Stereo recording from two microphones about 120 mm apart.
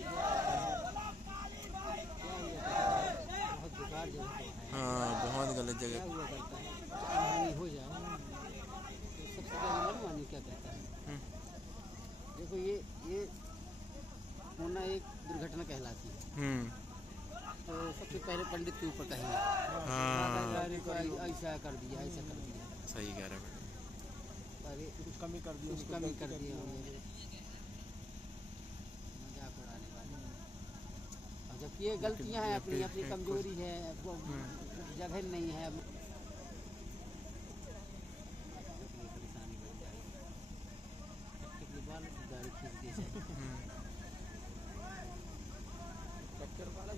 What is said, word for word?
हाँ बहुत गलत जगह हो जाए तो सबसे पहले मनमानी क्या कहता है। देखो ये ये होना एक दुर्घटना कहलाती है, तो सबसे पहले पंडित के ऊपर कहेंगे ऐसा कर दिया ऐसा कर दिया। सही कह रहे हैं, अरे कुछ कमी कर दिया कुछ कमी कर दिया मजाक उड़ाने वाले। जबकि ये गलतियां हैं, अपनी अपनी कमजोरी है, जगह नहीं है। परेशानी बढ़ जाएगी, गाड़ी खींच दी जाए।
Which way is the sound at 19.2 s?
30° right (ahead or behind).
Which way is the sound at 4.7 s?
20° right (ahead or behind).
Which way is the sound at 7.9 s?
25° right (ahead or behind).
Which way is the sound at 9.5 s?
30° right (ahead or behind).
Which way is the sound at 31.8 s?
5° left (ahead or behind).